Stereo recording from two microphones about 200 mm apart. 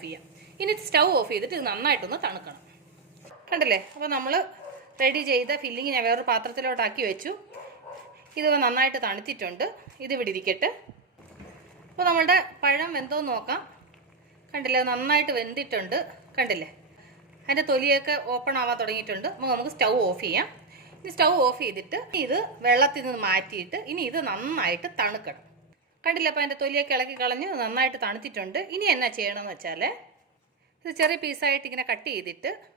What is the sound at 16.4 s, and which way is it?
A woman's voice, 50° right (ahead or behind).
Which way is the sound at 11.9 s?
50° right (ahead or behind).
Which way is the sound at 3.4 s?
50° right (ahead or behind).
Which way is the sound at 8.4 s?
50° right (ahead or behind).